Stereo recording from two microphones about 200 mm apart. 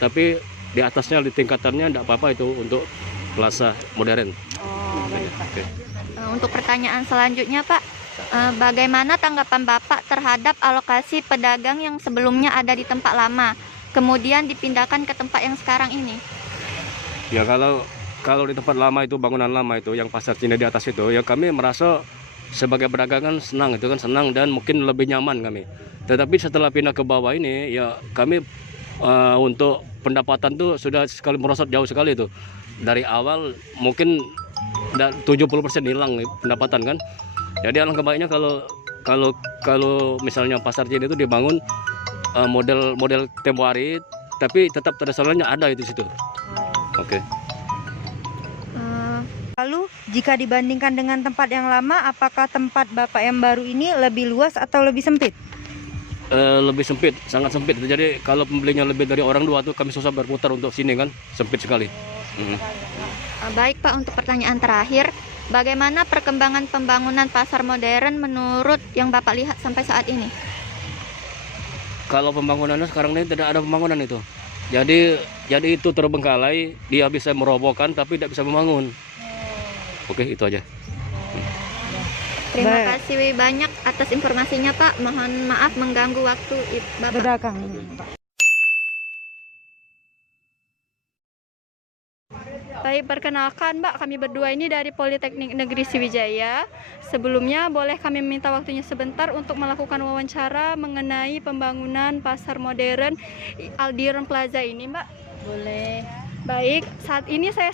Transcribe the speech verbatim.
tapi di atasnya di tingkatannya tidak apa-apa itu untuk plaza modern. Oh baik Pak. Oke. Untuk pertanyaan selanjutnya Pak, bagaimana tanggapan Bapak terhadap alokasi pedagang yang sebelumnya ada di tempat lama, kemudian dipindahkan ke tempat yang sekarang ini? Ya kalau kalau di tempat lama itu, bangunan lama itu, yang pasar Cina di atas itu, ya kami merasa sebagai pedagang kan senang, itu kan senang dan mungkin lebih nyaman kami. Tetapi setelah pindah ke bawah ini, ya kami uh, untuk pendapatan tuh sudah sekali merosot jauh sekali itu. Dari awal mungkin tujuh puluh persen hilang pendapatan kan. Jadi alangkah baiknya kalau kalau kalau misalnya pasar Cina itu dibangun uh, model model tempo hari, tapi tetap tradisionalnya ada itu situ. Oke. Okay. Uh, lalu jika dibandingkan dengan tempat yang lama, apakah tempat Bapak yang baru ini lebih luas atau lebih sempit? Uh, lebih sempit, sangat sempit. Jadi kalau pembelinya lebih dari orang dua tuh kami susah berputar untuk sini kan, sempit sekali. Hmm. Uh, baik Pak, untuk pertanyaan terakhir, bagaimana perkembangan pembangunan pasar modern menurut yang Bapak lihat sampai saat ini? Kalau pembangunannya sekarang ini tidak ada pembangunan itu. Jadi jadi itu terbengkalai, dia bisa merobohkan tapi tidak bisa membangun. Oke, itu aja. Terima Baik. kasih banyak atas informasinya Pak. Mohon maaf mengganggu waktu Bapak. Berdagang. Baik, perkenalkan Mbak, kami berdua ini dari Politeknik Negeri Sriwijaya. Sebelumnya boleh kami minta waktunya sebentar untuk melakukan wawancara mengenai pembangunan pasar modern Aldiron Plaza ini Mbak? Boleh. Baik, saat ini saya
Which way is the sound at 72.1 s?
55° left (ahead or behind).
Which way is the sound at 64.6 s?
50° left (ahead or behind).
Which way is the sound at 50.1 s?
55° left (ahead or behind).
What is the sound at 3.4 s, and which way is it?
Speech, 55° left (ahead or behind).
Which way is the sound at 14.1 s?
60° left (ahead or behind).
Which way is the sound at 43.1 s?
55° left (ahead or behind).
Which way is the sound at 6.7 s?
60° left (ahead or behind).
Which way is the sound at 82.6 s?
40° left (ahead or behind).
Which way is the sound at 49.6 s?
55° left (ahead or behind).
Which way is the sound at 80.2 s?
55° left (ahead or behind).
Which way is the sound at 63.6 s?
50° left (ahead or behind).